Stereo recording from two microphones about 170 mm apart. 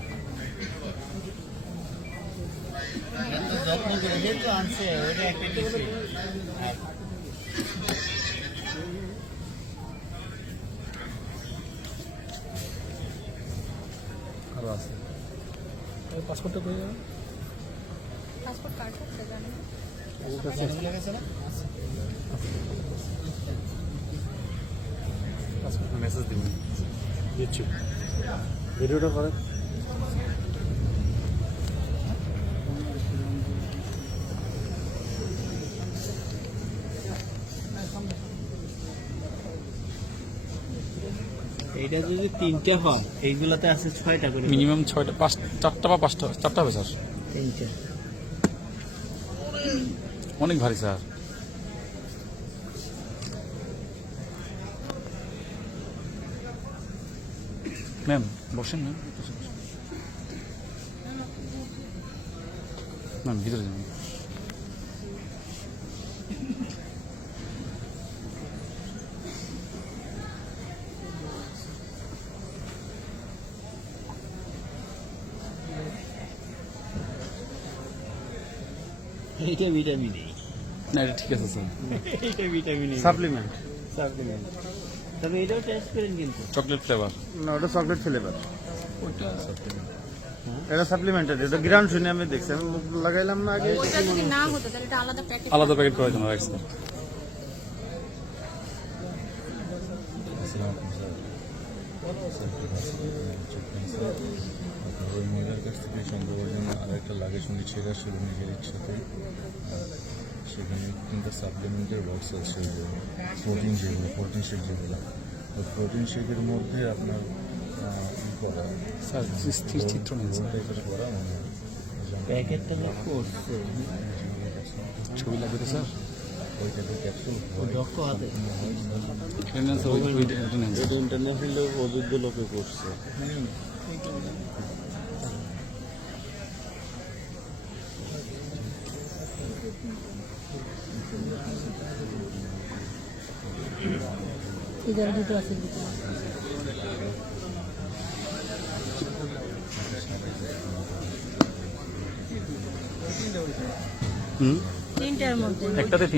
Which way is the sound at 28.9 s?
15° left (ahead or behind).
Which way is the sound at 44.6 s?
Centre (ahead or behind).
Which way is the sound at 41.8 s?
45° right (ahead or behind).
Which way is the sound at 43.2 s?
55° right (ahead or behind).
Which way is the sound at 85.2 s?
50° right (ahead or behind).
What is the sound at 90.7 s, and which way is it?
A man's voice, 20° right (ahead or behind).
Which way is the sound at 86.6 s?
20° left (ahead or behind).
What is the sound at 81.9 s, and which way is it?
Speech, 45° right (ahead or behind).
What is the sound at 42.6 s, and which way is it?
A man's voice, 35° right (ahead or behind).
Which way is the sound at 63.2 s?
Centre (ahead or behind).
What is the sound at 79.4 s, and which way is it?
Speech, 35° right (ahead or behind).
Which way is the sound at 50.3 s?
Centre (ahead or behind).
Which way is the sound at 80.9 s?
25° left (ahead or behind).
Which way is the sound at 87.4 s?
20° right (ahead or behind).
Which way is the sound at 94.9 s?
20° left (ahead or behind).